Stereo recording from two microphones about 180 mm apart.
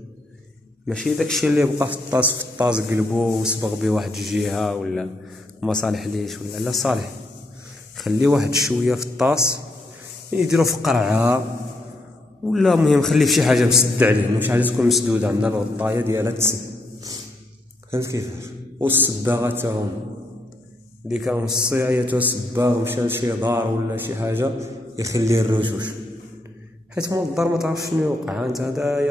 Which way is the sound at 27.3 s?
Centre (ahead or behind).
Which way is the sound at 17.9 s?
15° right (ahead or behind).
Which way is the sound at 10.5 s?
Centre (ahead or behind).